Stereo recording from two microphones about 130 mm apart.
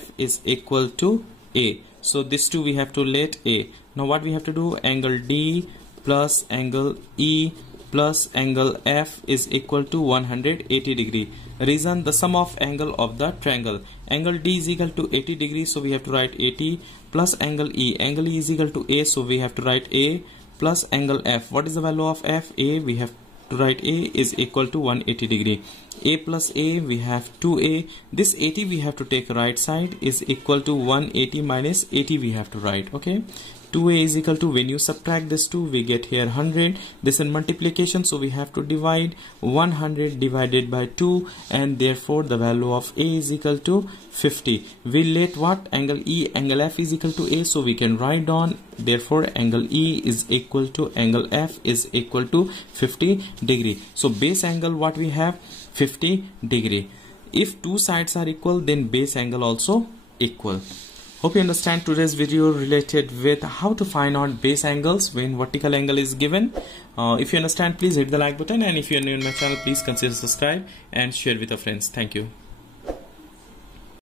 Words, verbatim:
is equal to A. So this two we have to let A. Now what we have to do, angle D plus angle E plus angle F is equal to one hundred eighty degree. Reason, the sum of angle of the triangle. Angle D is equal to eighty degrees, so we have to write eighty, plus angle E. Angle E is equal to A, so we have to write A, plus angle F. What is the value of F? A, we have to write A is equal to one hundred eighty degree. A plus A, we have two A. This eighty we have to take right side, is equal to one hundred eighty minus eighty we have to write. Okay, two A is equal to, when you subtract this two, we get here one hundred. This is multiplication, so we have to divide one hundred divided by two, and therefore the value of A is equal to fifty. We let what? Angle E, angle F is equal to A, so we can write down, therefore angle E is equal to angle F is equal to fifty degree. So base angle what we have? fifty degree. If two sides are equal, then base angle also equal. Hope you understand today's video related with how to find out base angles when vertical angle is given. Uh, if you understand, please hit the like button, and if you are new in my channel, please consider subscribe and share with your friends. Thank you.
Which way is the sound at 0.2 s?
45° left (ahead or behind).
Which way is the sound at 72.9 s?
Centre (ahead or behind).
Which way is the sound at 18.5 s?
45° left (ahead or behind).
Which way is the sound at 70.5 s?
90° left.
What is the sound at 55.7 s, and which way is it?
Speech, 40° left (ahead or behind).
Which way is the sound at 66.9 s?
30° left (ahead or behind).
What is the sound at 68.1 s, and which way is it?
Speech, 55° left (ahead or behind).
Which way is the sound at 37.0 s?
40° left (ahead or behind).